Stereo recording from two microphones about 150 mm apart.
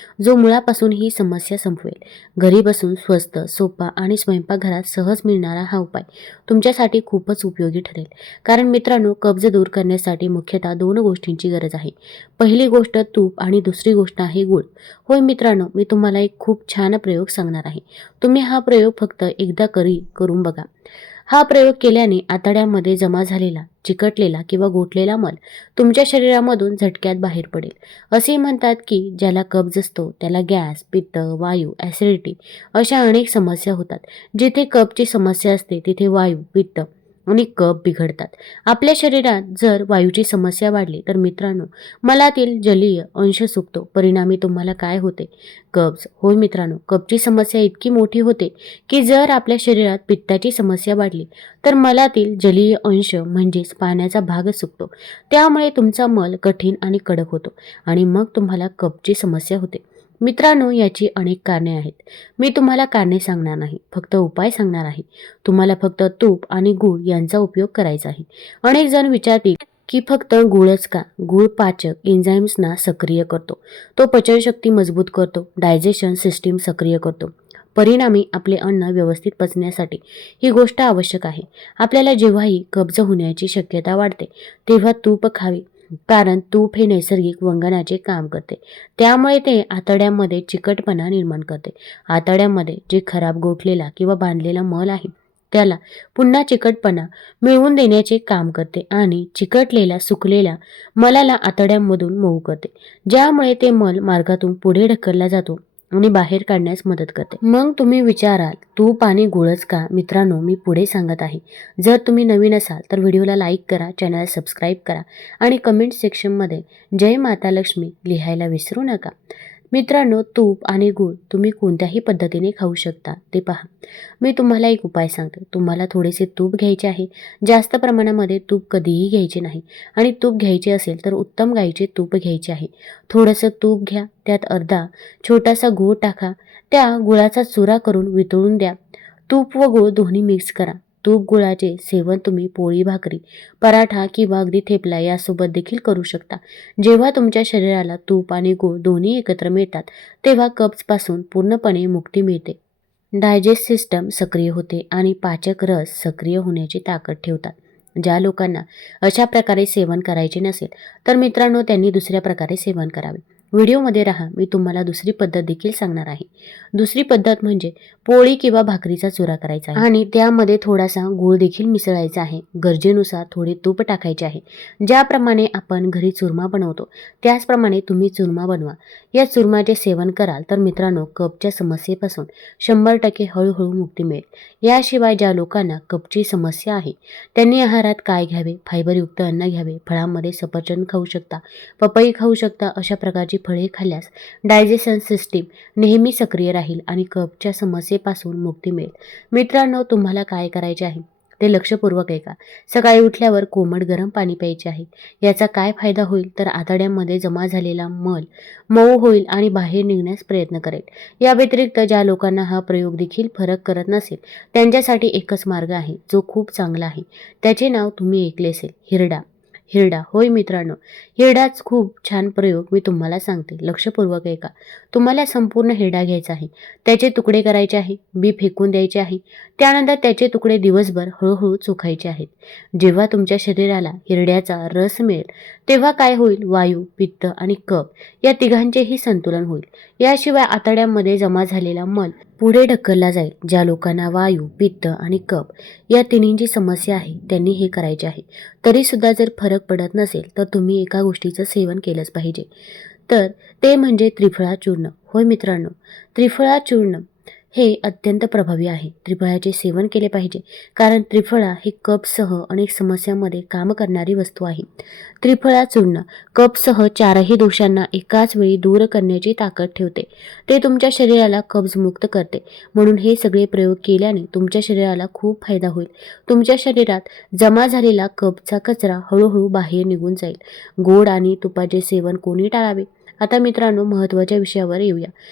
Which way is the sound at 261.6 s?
30° left (ahead or behind).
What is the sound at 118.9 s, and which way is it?
Speech, 25° left (ahead or behind).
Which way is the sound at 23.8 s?
30° left (ahead or behind).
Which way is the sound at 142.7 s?
25° left (ahead or behind).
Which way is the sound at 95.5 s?
30° left (ahead or behind).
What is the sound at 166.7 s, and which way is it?
Speech, 30° left (ahead or behind).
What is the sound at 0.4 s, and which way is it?
A woman's voice, 30° left (ahead or behind).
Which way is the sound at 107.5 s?
20° left (ahead or behind).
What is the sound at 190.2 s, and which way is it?
Speech, 20° left (ahead or behind).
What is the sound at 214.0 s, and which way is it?
Speech, 20° left (ahead or behind).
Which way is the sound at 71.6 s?
30° left (ahead or behind).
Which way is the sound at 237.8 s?
20° left (ahead or behind).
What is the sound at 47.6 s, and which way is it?
A woman's voice, 30° left (ahead or behind).